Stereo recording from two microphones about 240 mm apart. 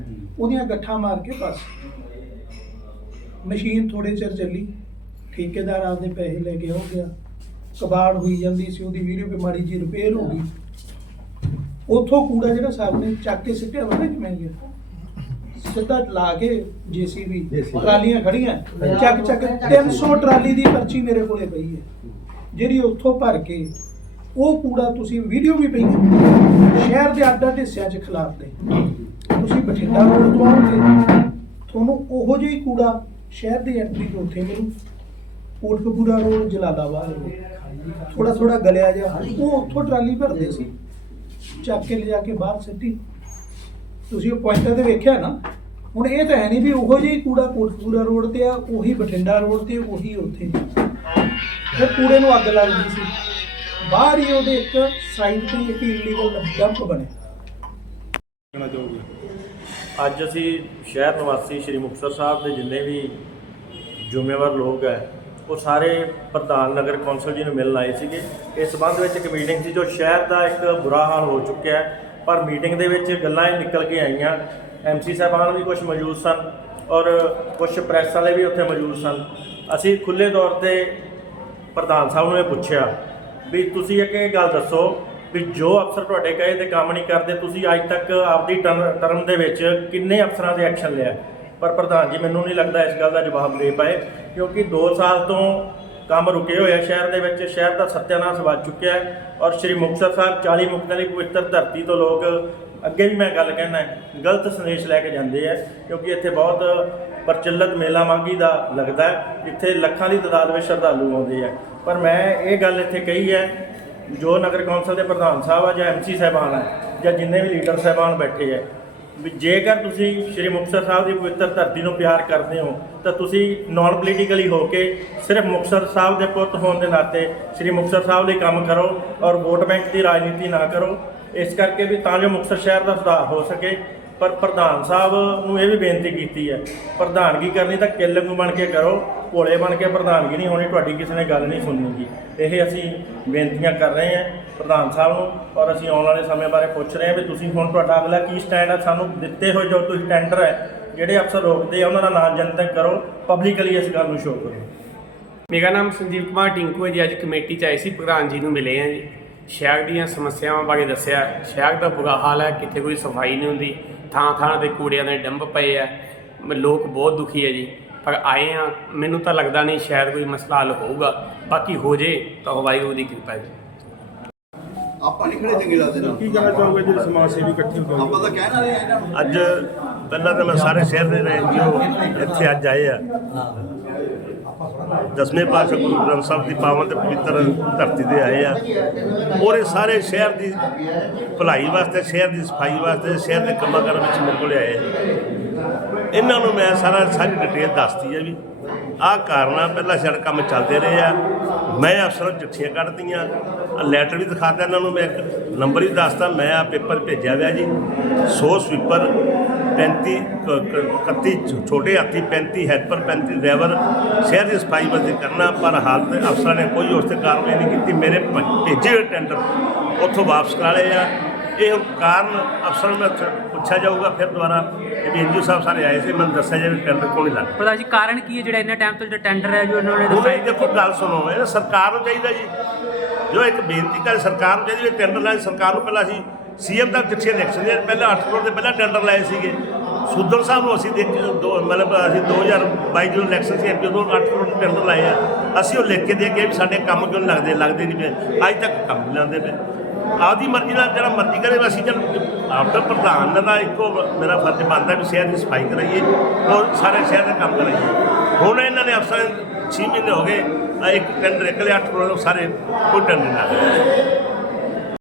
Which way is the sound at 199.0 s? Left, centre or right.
Centre.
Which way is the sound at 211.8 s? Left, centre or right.
Centre.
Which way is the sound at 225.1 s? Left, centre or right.
Centre.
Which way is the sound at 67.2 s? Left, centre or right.
Centre.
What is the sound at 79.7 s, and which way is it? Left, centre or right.
A man's voice, centre.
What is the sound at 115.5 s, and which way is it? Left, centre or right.
A man's voice, centre.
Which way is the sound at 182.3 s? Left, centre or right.
Centre.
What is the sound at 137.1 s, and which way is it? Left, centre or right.
Speech, centre.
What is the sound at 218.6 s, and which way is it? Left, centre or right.
A man's voice, centre.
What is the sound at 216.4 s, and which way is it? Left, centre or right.
A man's voice, centre.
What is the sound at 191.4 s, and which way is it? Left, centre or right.
A man's voice, centre.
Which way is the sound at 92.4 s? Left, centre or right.
Centre.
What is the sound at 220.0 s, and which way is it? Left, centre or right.
A man's voice, centre.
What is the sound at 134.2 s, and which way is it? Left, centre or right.
Speech, centre.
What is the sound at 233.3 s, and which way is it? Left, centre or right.
A man's voice, centre.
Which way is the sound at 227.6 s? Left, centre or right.
Centre.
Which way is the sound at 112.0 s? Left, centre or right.
Centre.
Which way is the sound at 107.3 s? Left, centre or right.
Centre.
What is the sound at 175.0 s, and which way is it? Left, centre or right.
A man's voice, right.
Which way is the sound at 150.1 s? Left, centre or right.
Centre.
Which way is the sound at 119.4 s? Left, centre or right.
Centre.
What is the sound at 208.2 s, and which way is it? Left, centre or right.
A man's voice, centre.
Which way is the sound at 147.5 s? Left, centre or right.
Centre.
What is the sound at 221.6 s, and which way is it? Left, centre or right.
A man's voice, centre.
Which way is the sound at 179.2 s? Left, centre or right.
Centre.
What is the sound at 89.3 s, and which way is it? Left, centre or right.
A man's voice, centre.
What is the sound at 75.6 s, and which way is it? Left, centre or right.
A man's voice, centre.